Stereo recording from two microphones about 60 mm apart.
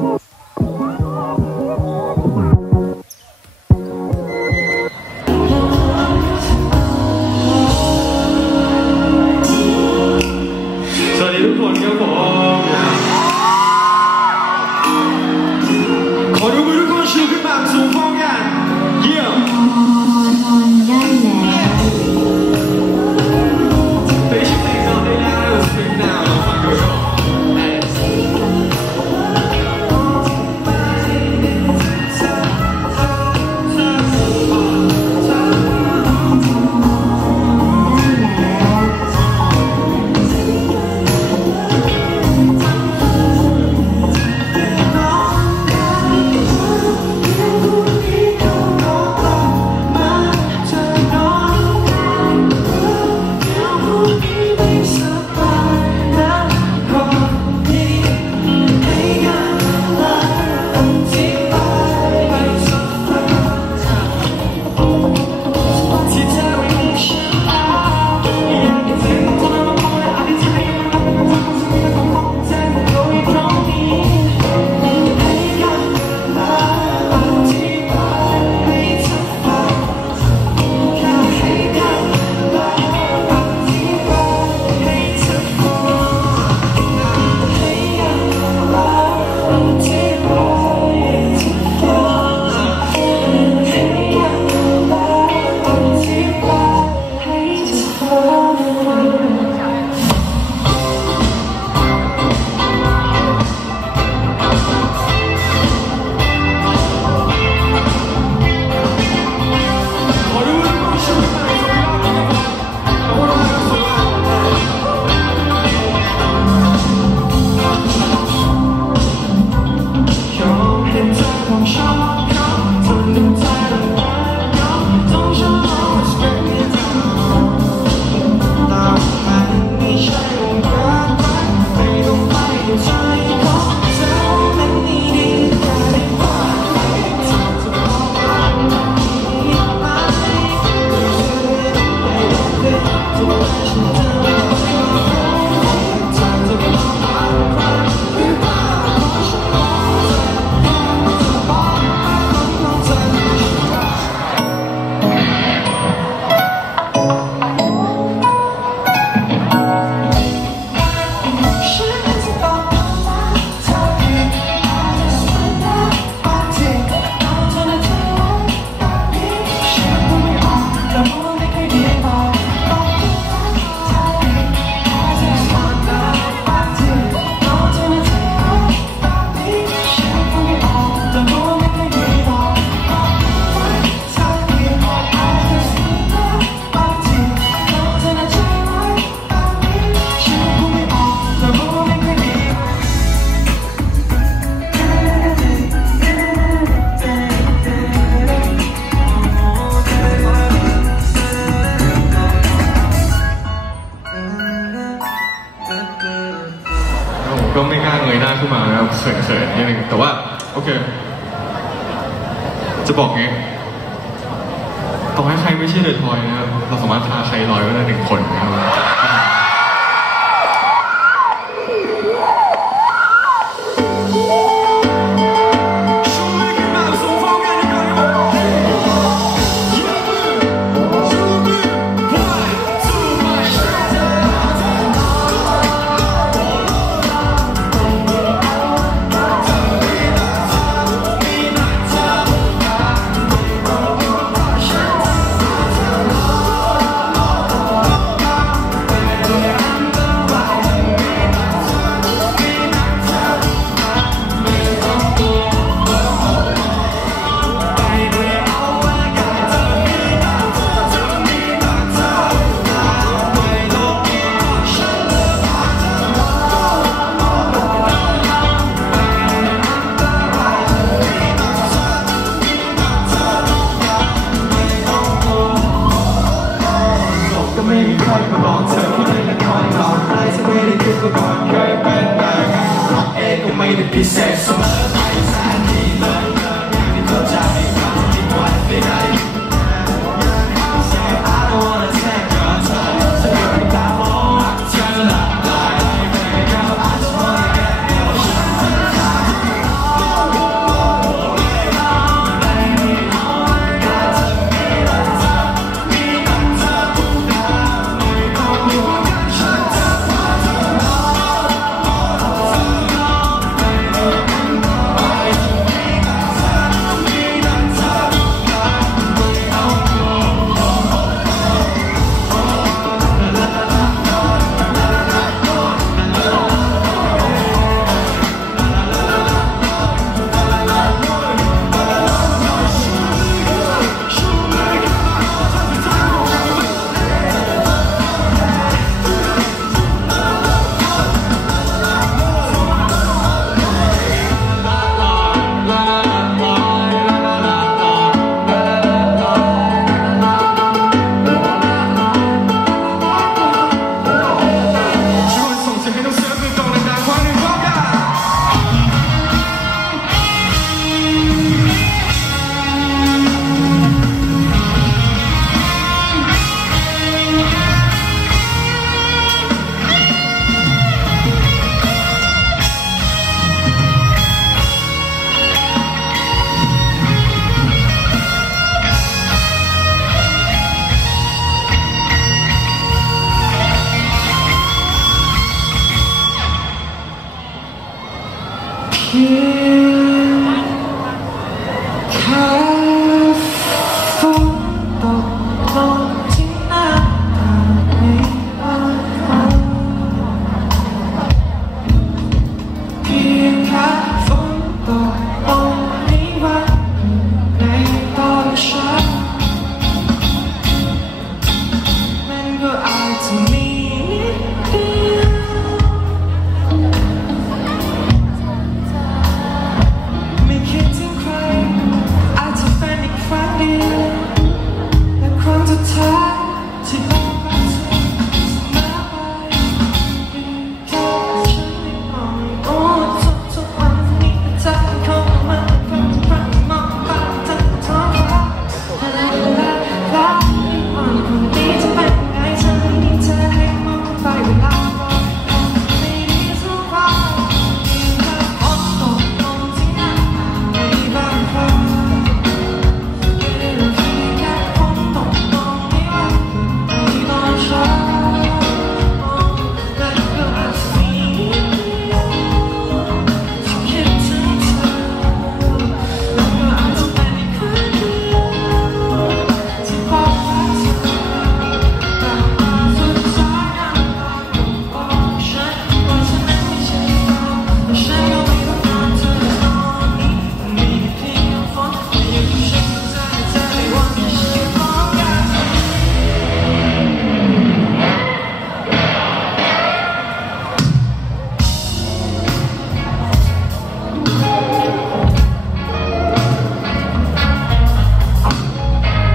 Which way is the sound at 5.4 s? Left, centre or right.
Right.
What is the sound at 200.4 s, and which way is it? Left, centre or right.
Music, right.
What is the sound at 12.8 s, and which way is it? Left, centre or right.
Music, centre.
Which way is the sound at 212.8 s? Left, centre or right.
Right.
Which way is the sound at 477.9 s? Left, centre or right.
Right.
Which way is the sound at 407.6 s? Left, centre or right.
Right.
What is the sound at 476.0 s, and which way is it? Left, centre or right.
Music, right.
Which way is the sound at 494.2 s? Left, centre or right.
Right.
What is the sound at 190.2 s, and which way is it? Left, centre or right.
Music, right.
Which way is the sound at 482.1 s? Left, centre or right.
Right.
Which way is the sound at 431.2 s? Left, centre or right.
Right.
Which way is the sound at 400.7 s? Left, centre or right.
Right.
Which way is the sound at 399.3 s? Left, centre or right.
Right.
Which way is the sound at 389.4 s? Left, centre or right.
Right.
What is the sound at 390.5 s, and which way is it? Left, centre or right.
Music, centre.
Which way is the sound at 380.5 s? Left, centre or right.
Right.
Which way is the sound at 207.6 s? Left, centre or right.
Right.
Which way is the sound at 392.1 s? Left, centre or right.
Right.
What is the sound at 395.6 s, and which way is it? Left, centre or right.
Music, right.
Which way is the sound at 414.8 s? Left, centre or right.
Right.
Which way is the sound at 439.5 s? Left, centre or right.
Right.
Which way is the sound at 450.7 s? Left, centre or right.
Right.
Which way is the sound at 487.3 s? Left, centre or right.
Centre.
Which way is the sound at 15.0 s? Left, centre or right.
Right.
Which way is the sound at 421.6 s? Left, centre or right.
Right.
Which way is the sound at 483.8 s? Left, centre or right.
Right.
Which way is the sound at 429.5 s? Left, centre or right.
Right.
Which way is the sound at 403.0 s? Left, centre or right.
Right.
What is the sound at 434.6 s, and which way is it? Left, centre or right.
Music, right.